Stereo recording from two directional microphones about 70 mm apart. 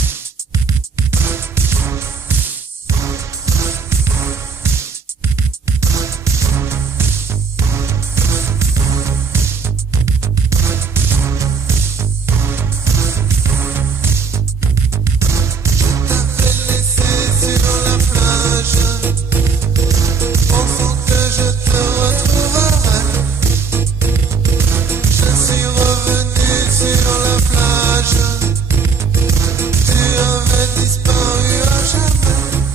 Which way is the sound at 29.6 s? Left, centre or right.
Right.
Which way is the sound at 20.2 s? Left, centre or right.
Right.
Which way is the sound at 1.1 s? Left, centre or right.
Right.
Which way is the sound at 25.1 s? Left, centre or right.
Right.